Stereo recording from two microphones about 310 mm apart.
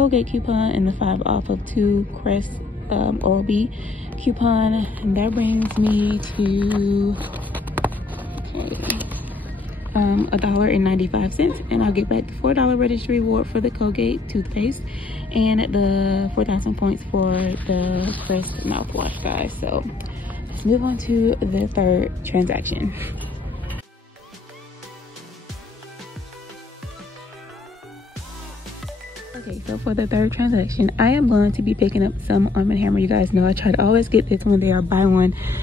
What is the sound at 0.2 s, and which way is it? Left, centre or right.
A woman's voice, right.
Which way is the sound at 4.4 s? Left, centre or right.
Right.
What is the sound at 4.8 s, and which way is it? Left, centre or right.
Speech, centre.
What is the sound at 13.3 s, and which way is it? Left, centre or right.
Speech, left.